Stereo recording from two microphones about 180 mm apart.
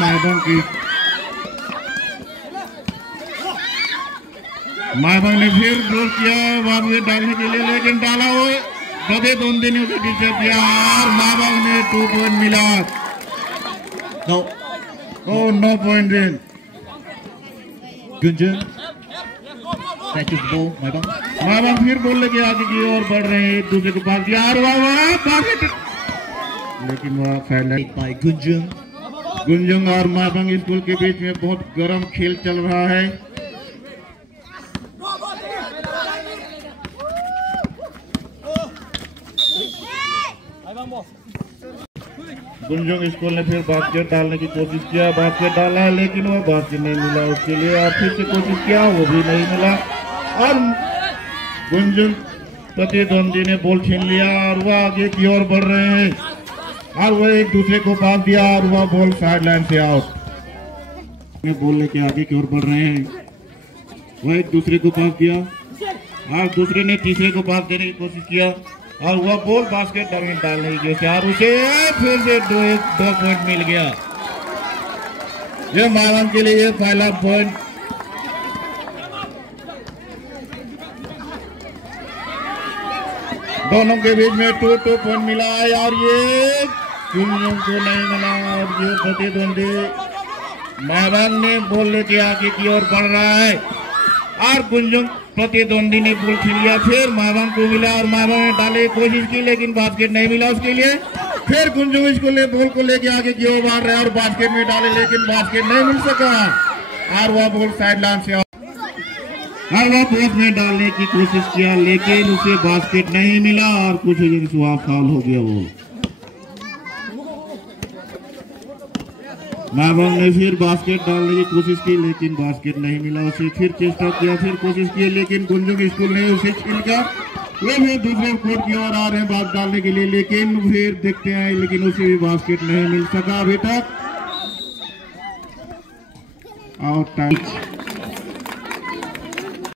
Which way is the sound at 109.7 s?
60° right (ahead or behind).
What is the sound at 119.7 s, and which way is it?
A man's voice, 45° right (ahead or behind).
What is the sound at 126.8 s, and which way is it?
A man's voice, 65° right (ahead or behind).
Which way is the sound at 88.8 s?
60° right (ahead or behind).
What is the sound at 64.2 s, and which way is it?
A man's voice, 65° right (ahead or behind).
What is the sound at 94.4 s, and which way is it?
A man's voice, 60° right (ahead or behind).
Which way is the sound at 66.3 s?
60° right (ahead or behind).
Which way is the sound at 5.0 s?
65° right (ahead or behind).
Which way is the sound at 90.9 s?
70° right (ahead or behind).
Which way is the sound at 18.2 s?
55° right (ahead or behind).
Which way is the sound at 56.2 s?
10° right (ahead or behind).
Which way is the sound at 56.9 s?
50° right (ahead or behind).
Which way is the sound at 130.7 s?
55° right (ahead or behind).